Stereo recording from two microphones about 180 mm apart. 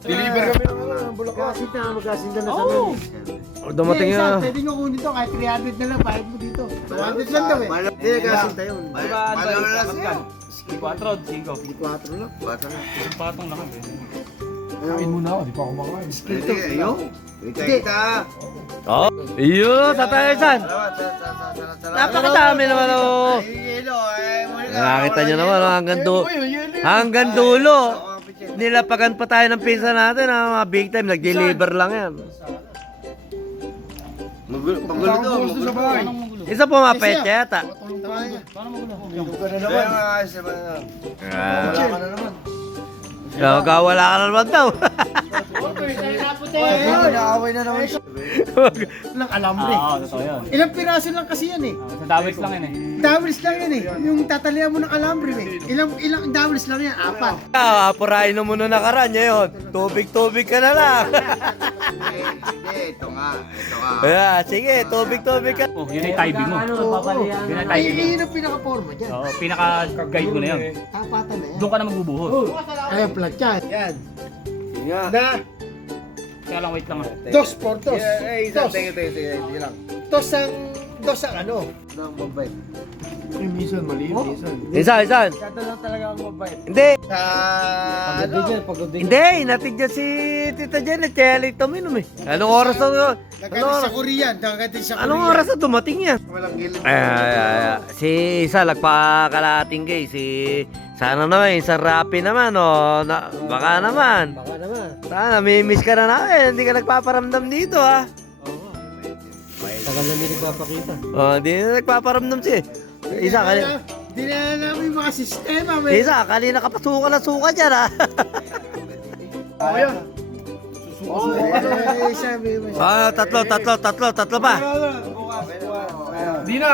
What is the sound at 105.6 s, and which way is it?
Speech, 20° left (ahead or behind).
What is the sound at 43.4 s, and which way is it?
Speech, centre (ahead or behind).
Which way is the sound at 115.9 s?
25° left (ahead or behind).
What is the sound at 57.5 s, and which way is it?
Speech, centre (ahead or behind).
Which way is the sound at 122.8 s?
20° left (ahead or behind).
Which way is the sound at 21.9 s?
10° left (ahead or behind).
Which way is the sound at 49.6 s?
15° right (ahead or behind).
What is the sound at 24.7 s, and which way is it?
Speech, 5° right (ahead or behind).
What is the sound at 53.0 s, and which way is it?
A man's voice, centre (ahead or behind).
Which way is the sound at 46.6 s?
20° right (ahead or behind).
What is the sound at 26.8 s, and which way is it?
Speech, 5° right (ahead or behind).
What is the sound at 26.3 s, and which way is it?
Speech, 20° right (ahead or behind).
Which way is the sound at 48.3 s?
10° left (ahead or behind).